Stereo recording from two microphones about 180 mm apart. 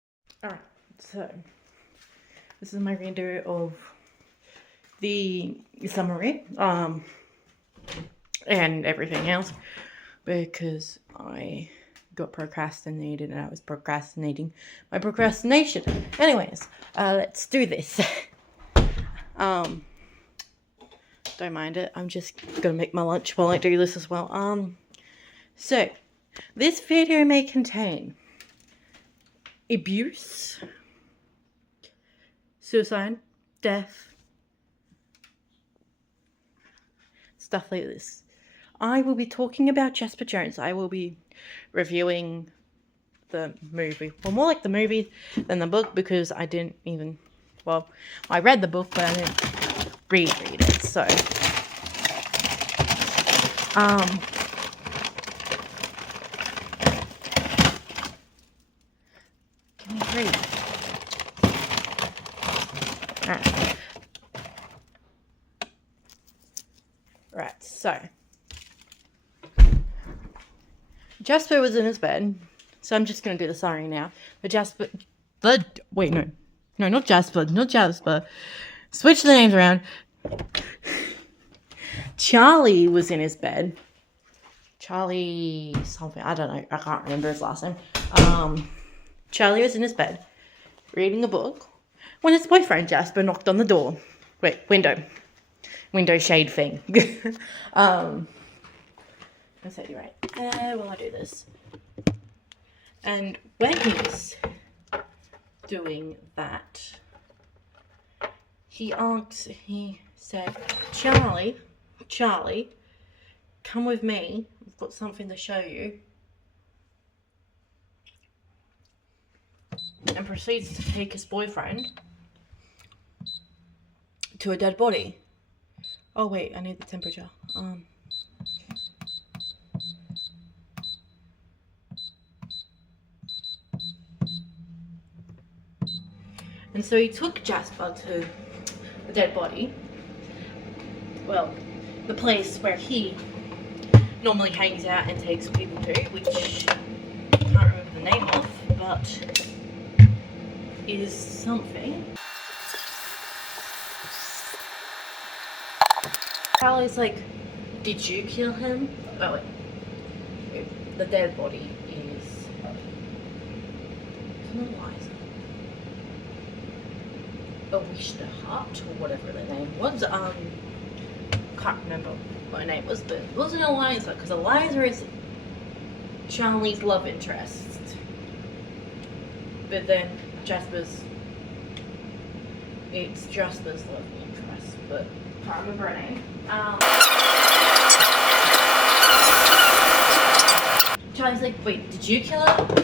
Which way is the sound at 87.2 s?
15° left (ahead or behind).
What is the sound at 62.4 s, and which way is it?
Typewriter, 35° left (ahead or behind).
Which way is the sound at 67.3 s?
5° left (ahead or behind).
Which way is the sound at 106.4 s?
45° right (ahead or behind).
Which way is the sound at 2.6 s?
15° right (ahead or behind).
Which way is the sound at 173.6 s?
25° right (ahead or behind).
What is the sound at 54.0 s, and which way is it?
Speech, 45° left (ahead or behind).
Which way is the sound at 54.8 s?
45° left (ahead or behind).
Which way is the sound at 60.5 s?
35° left (ahead or behind).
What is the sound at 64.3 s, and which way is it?
Thunk, 35° left (ahead or behind).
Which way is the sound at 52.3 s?
50° left (ahead or behind).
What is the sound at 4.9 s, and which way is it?
Speech, 10° right (ahead or behind).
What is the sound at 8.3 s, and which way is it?
Speech, 10° right (ahead or behind).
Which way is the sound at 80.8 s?
20° right (ahead or behind).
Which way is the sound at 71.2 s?
5° left (ahead or behind).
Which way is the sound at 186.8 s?
Centre (ahead or behind).